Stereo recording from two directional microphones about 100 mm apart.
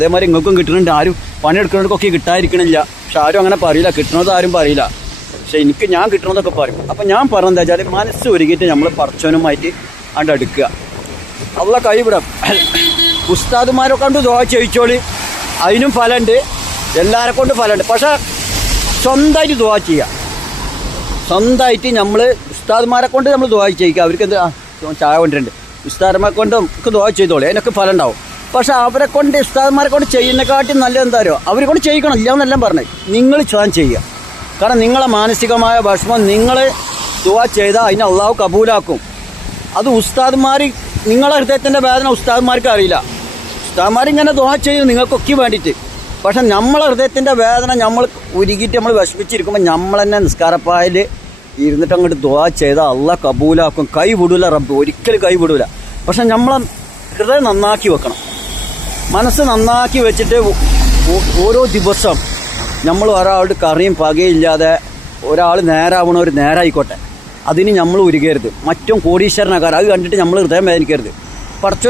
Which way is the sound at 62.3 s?
30° right (ahead or behind).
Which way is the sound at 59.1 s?
15° left (ahead or behind).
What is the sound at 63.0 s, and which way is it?
Speech, 15° left (ahead or behind).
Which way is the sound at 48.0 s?
20° left (ahead or behind).